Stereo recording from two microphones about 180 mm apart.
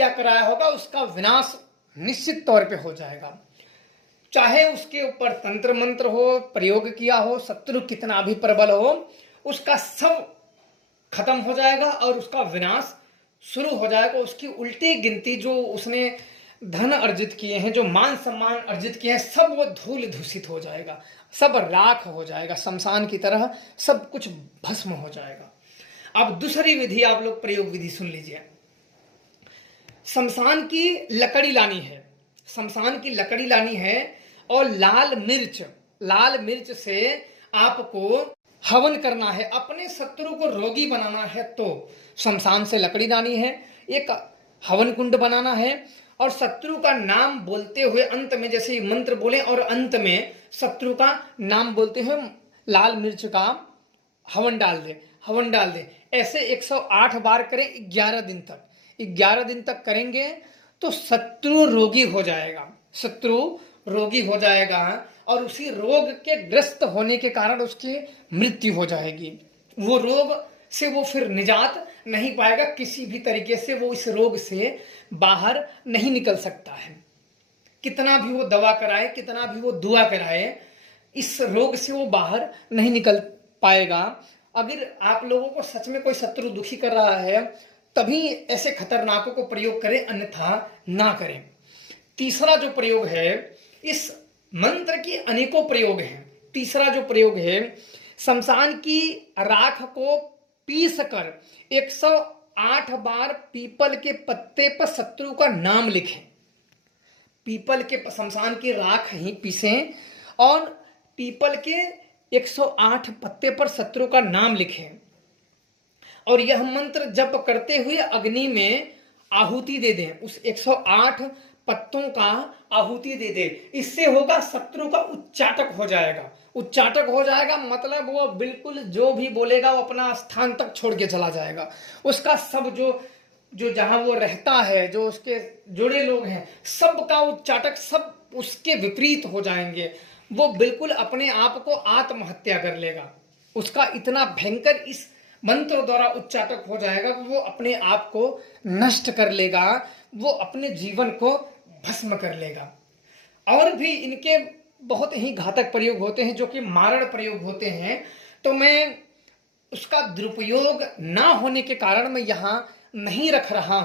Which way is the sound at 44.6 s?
25° right (ahead or behind).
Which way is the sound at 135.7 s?
40° right (ahead or behind).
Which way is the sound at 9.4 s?
40° right (ahead or behind).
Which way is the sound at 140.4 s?
35° right (ahead or behind).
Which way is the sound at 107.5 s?
35° right (ahead or behind).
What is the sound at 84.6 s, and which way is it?
Speech, 35° right (ahead or behind).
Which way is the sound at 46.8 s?
40° right (ahead or behind).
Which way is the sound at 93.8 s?
40° right (ahead or behind).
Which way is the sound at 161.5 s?
25° right (ahead or behind).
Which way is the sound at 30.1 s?
35° right (ahead or behind).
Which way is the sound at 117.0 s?
35° right (ahead or behind).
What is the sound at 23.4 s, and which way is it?
Speech, 25° right (ahead or behind).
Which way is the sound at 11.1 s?
35° right (ahead or behind).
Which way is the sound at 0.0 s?
35° right (ahead or behind).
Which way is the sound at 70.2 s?
35° right (ahead or behind).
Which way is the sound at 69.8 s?
40° right (ahead or behind).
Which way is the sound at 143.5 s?
30° right (ahead or behind).